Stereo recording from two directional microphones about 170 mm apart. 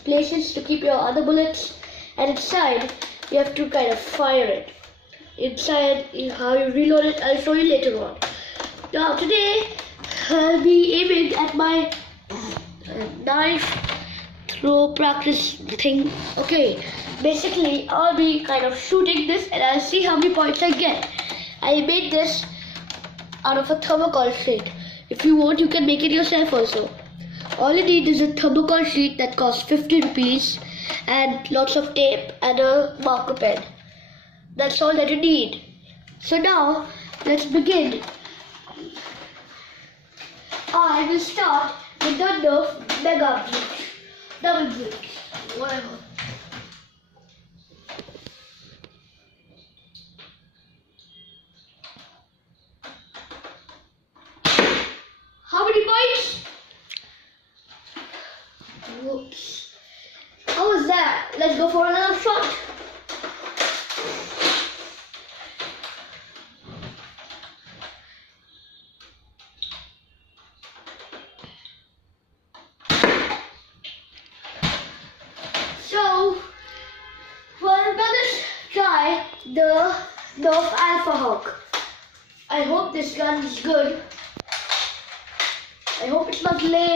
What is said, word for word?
places to keep your other bullets, and inside you have to kind of fire it. Inside is how you reload it. I'll show you later on. Now today I'll be aiming at my uh, knife throw practice thing. Okay, basically I'll be kind of shooting this and I'll see how many points I get. I made this out of a thermocol sheet. If you want, you can make it yourself also. All you need is a thermocol sheet that costs fifty rupees and lots of tape and a marker pen. That's all that you need. So now let's begin. I will start with the Nerf Mega Breach. Double breach, whatever. How many points? Whoops. How was that? Let's go for another shot. So, well, let us try the Nerf Alpha Hawk. I hope this gun is good. I hope it's not lame.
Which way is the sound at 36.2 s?
55° right (ahead or behind).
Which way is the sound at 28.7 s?
55° right (ahead or behind).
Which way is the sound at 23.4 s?
20° right (ahead or behind).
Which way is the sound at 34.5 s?
40° right (ahead or behind).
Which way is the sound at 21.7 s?
20° right (ahead or behind).